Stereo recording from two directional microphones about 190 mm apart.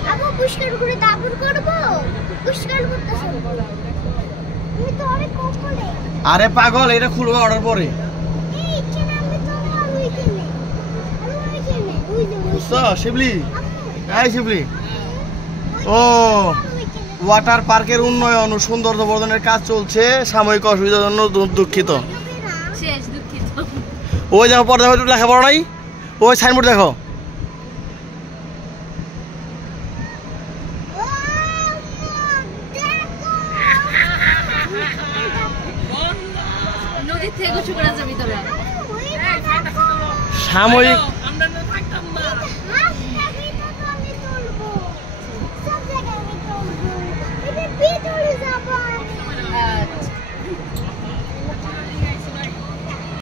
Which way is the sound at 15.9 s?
20° left (ahead or behind).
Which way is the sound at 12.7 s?
Centre (ahead or behind).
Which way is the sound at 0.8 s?
45° left (ahead or behind).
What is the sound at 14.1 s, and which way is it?
Speech, 15° left (ahead or behind).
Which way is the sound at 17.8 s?
20° left (ahead or behind).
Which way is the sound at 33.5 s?
70° left (ahead or behind).